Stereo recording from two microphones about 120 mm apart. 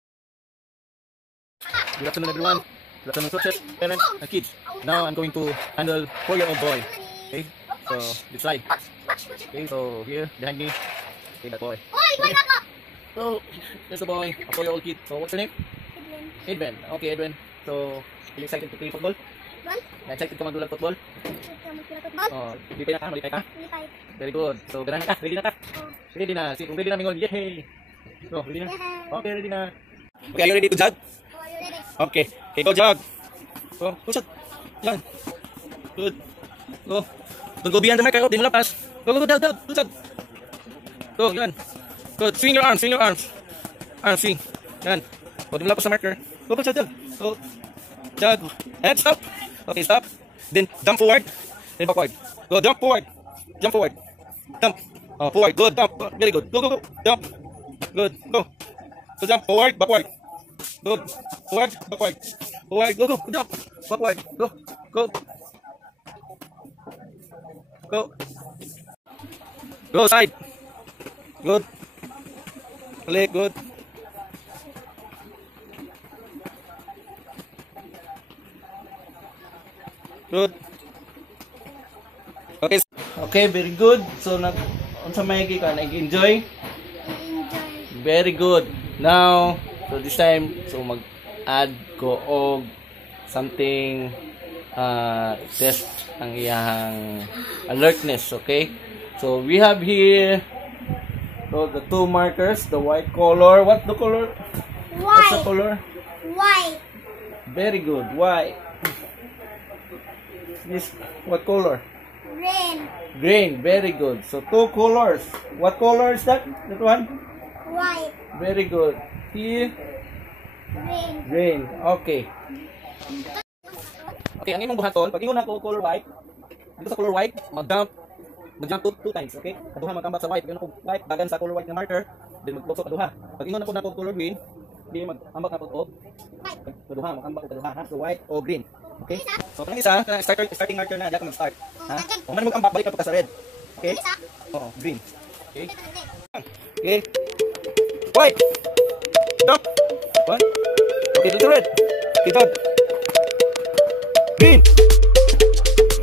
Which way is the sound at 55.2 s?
15° right (ahead or behind).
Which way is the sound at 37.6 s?
5° right (ahead or behind).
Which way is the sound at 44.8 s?
15° right (ahead or behind).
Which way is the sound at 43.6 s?
15° right (ahead or behind).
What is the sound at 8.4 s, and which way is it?
Speech, 15° right (ahead or behind).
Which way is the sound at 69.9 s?
10° right (ahead or behind).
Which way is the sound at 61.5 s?
10° right (ahead or behind).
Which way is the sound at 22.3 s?
Centre (ahead or behind).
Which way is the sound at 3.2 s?
10° right (ahead or behind).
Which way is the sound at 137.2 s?
30° right (ahead or behind).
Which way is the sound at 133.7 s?
15° right (ahead or behind).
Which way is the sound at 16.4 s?
Centre (ahead or behind).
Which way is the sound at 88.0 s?
5° left (ahead or behind).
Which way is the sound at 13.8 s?
Centre (ahead or behind).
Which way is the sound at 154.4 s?
20° right (ahead or behind).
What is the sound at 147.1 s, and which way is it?
Music, centre (ahead or behind).